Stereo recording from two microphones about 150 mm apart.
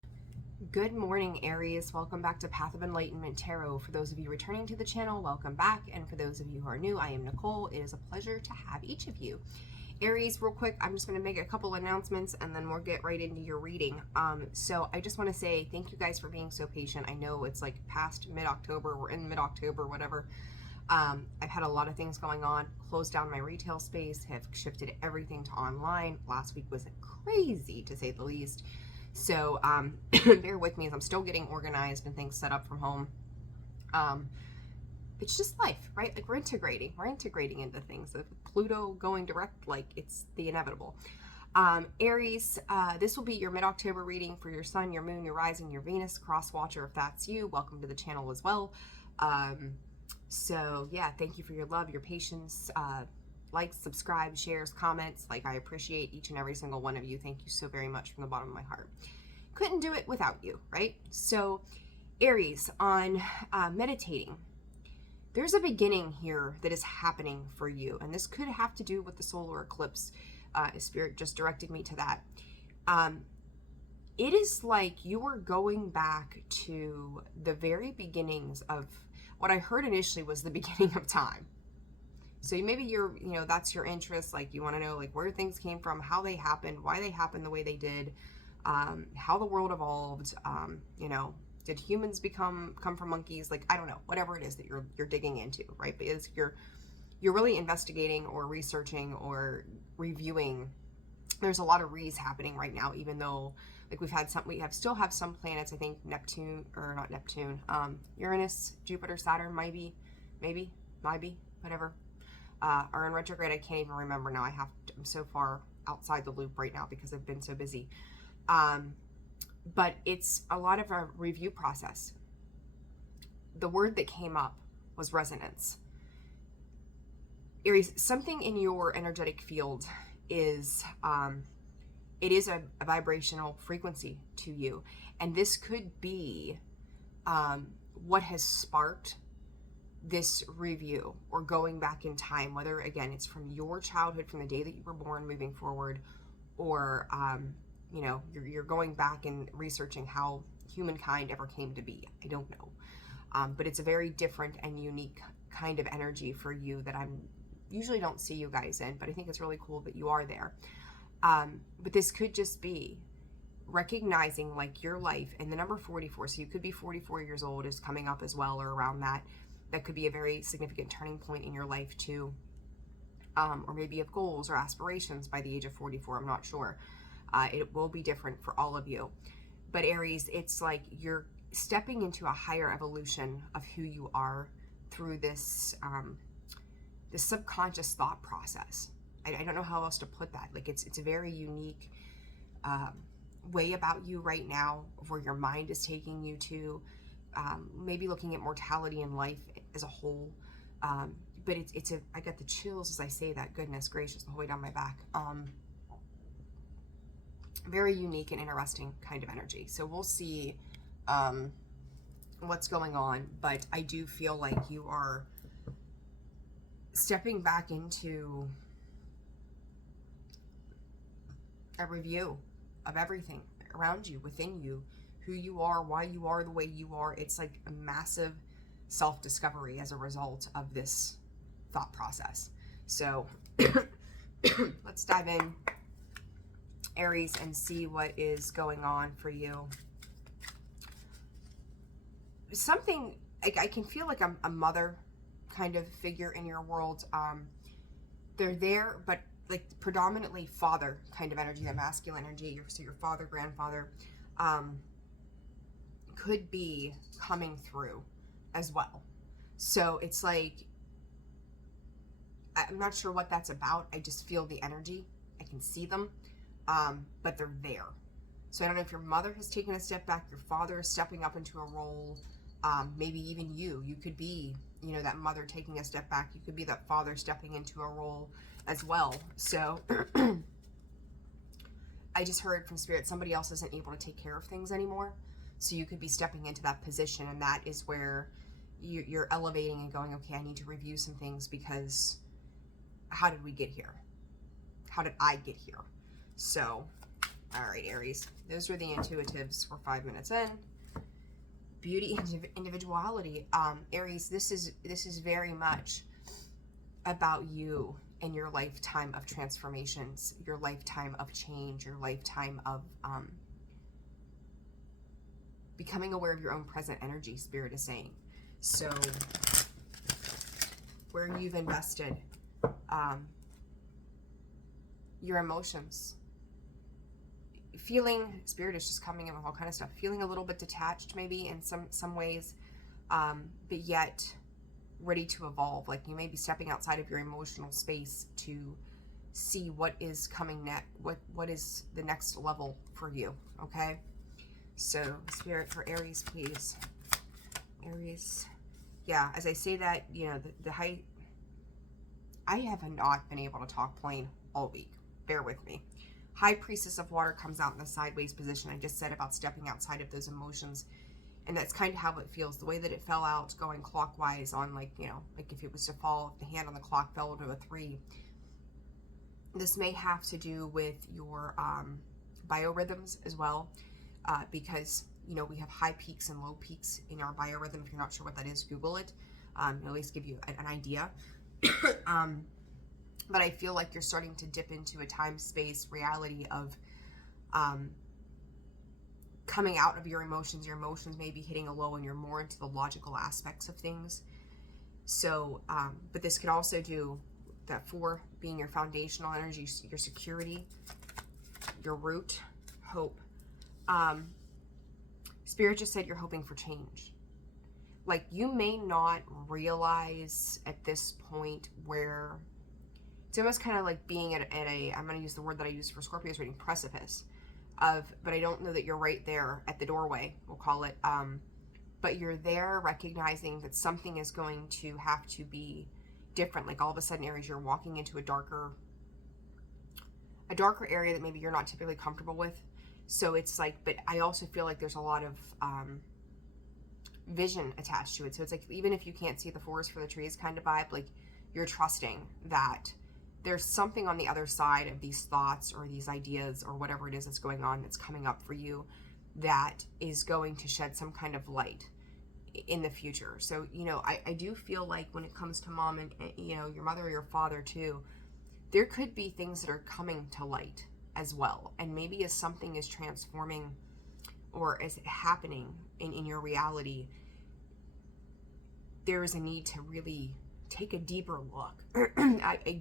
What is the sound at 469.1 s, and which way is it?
Speech, 15° right (ahead or behind).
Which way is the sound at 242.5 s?
20° right (ahead or behind).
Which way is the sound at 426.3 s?
15° right (ahead or behind).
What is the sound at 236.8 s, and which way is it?
A woman's voice, 15° right (ahead or behind).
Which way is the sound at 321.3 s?
20° right (ahead or behind).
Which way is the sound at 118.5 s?
15° right (ahead or behind).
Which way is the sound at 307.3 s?
20° right (ahead or behind).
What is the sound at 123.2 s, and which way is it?
A woman's voice, 15° right (ahead or behind).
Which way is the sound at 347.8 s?
20° right (ahead or behind).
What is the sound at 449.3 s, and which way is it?
Speech, 15° right (ahead or behind).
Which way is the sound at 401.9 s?
15° right (ahead or behind).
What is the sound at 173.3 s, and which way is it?
Speech, 15° right (ahead or behind).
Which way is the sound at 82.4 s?
20° right (ahead or behind).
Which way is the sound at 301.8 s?
15° right (ahead or behind).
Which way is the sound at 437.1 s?
15° right (ahead or behind).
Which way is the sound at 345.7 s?
20° right (ahead or behind).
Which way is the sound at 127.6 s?
15° right (ahead or behind).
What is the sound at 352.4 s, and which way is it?
A woman's voice, 20° right (ahead or behind).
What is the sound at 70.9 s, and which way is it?
Speech, 15° right (ahead or behind).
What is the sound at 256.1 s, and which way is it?
A woman's voice, 15° right (ahead or behind).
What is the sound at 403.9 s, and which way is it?
Speech, 15° right (ahead or behind).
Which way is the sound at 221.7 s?
20° right (ahead or behind).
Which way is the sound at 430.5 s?
15° right (ahead or behind).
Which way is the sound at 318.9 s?
35° left (ahead or behind).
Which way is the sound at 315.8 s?
20° right (ahead or behind).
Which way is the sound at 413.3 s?
15° right (ahead or behind).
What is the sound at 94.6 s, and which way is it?
A woman's voice, 20° right (ahead or behind).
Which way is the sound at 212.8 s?
25° right (ahead or behind).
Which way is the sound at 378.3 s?
20° right (ahead or behind).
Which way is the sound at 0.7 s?
20° right (ahead or behind).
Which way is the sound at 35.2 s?
20° right (ahead or behind).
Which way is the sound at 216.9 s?
20° right (ahead or behind).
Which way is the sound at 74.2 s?
15° right (ahead or behind).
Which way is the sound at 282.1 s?
20° right (ahead or behind).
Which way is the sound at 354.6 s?
20° right (ahead or behind).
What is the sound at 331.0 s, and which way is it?
A woman's voice, 20° right (ahead or behind).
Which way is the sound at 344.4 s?
20° right (ahead or behind).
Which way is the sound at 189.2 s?
15° right (ahead or behind).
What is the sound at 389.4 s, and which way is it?
Speech, 20° right (ahead or behind).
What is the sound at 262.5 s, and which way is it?
Speech, 20° right (ahead or behind).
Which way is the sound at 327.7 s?
20° right (ahead or behind).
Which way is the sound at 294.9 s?
20° right (ahead or behind).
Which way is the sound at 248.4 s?
20° right (ahead or behind).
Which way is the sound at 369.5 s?
20° right (ahead or behind).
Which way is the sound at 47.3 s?
20° right (ahead or behind).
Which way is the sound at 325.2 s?
20° right (ahead or behind).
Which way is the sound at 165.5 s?
15° right (ahead or behind).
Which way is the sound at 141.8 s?
15° right (ahead or behind).